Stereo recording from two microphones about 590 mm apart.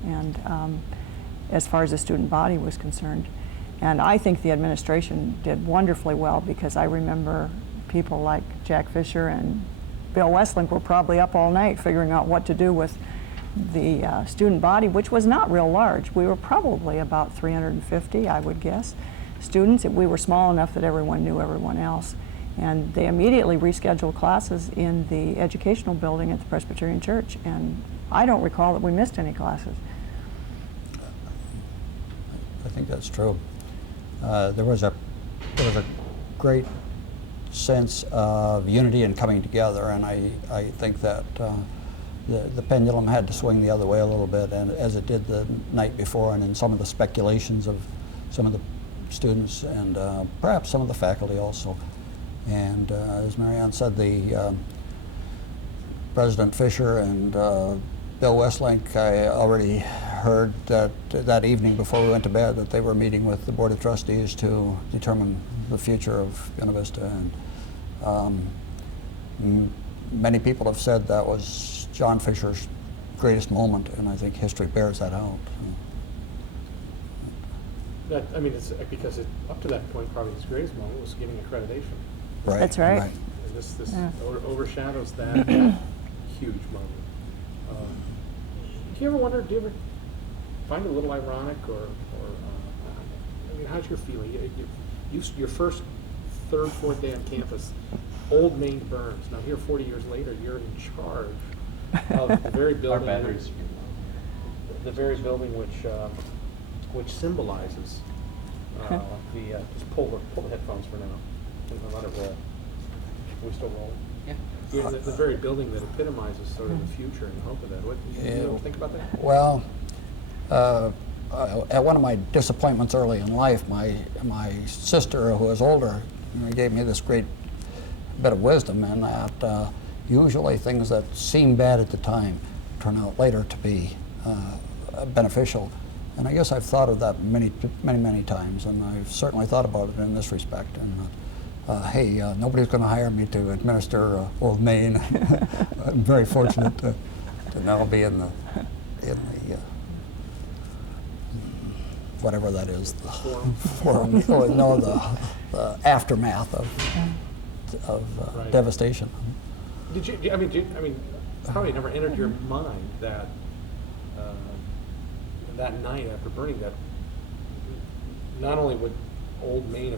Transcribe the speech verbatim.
and um, as far as the student body was concerned. And I think the administration did wonderfully well, because I remember people like Jack Fisher and Bill Westlink were probably up all night figuring out what to do with the uh, student body, which was not real large. We were probably about three hundred fifty, I would guess, students. We were small enough that everyone knew everyone else. And they immediately rescheduled classes in the educational building at the Presbyterian Church, and I don't recall that we missed any classes. I think that's true. Uh, there was a there was a great sense of unity and coming together, and I, I think that uh, the, the pendulum had to swing the other way a little bit, and as it did the night before, and in some of the speculations of some of the students and uh, perhaps some of the faculty also. And uh, as Marianne said, the uh, President Fisher and uh, Bill Westlink, I already heard that that evening before we went to bed that they were meeting with the Board of Trustees to determine the future of Buena Vista. And um, m many people have said that was John Fisher's greatest moment, and I think history bears that out. That, I mean, it's because it, up to that point, probably his greatest moment was getting accreditation. Right. That's right. right. And this this yeah. over, overshadows that huge moment. Um, do you ever wonder, do you ever find it a little ironic, or, or uh, I mean, how's your feeling? You, you, you, your first, third, fourth day on campus, Old Main burns. Now here, forty years later, you're in charge of the very building. Our batteries. The very building which uh, which symbolizes uh, the. Uh, just pull the pull the headphones for now. And let it roll. Can we still roll? Yeah. yeah the, the very building that epitomizes sort of the future and hope of that. What, do you, yeah. you ever think about that? Well, uh, uh, at one of my disappointments early in life, my my sister, who was older, you know, gave me this great bit of wisdom, and that uh, usually things that seem bad at the time turn out later to be uh, beneficial. And I guess I've thought of that many, many, many times, and I've certainly thought about it in this respect. And uh, uh, hey, uh, nobody's going to hire me to administer uh, Old Main. I'm very fortunate to, to now be in the in the uh, whatever that is, the forum. Or no, the, the aftermath of of uh, right. devastation. Did you? I mean, did, I mean, probably never entered your mind that. Uh, that night after burning that, not only would Old Main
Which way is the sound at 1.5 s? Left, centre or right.
Right.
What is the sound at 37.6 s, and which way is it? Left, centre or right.
Speech, left.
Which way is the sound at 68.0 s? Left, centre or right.
Left.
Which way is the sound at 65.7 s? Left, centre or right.
Left.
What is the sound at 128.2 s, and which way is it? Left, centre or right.
Speech, left.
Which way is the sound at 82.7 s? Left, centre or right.
Right.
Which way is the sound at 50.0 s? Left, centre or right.
Left.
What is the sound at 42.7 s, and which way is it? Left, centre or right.
A man's voice, left.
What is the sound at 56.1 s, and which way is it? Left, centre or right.
A man's voice, left.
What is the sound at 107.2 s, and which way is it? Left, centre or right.
Speech, left.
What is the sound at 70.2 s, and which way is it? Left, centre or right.
A man's voice, left.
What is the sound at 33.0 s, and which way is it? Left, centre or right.
Speech, left.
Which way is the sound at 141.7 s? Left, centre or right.
Left.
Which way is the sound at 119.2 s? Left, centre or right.
Left.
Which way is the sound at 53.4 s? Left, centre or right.
Left.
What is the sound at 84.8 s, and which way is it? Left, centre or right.
Speech, left.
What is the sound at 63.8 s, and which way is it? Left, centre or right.
A man's voice, left.